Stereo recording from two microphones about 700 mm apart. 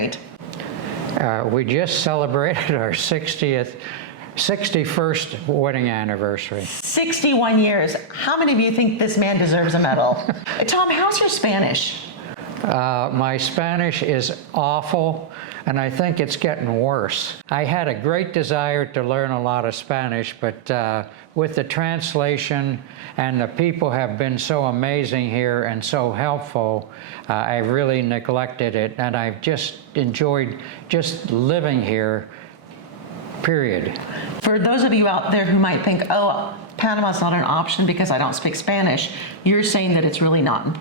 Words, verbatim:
Uh, we just celebrated our sixtieth, sixty-first wedding anniversary. sixty-one years. How many of you think this man deserves a medal? Tom, how's your Spanish? Uh, my Spanish is awful, and I think it's getting worse. I had a great desire to learn a lot of Spanish, but uh, with the translation, and the people have been so amazing here and so helpful, uh, I really neglected it, and I've just enjoyed just living here, period. For those of you out there who might think, oh, Panama's not an option because I don't speak Spanish, you're saying that it's really not important.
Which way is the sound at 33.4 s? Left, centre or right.
Right.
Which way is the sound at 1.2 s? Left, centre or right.
Right.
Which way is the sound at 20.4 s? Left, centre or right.
Right.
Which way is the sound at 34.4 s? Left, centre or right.
Left.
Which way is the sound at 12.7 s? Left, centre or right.
Right.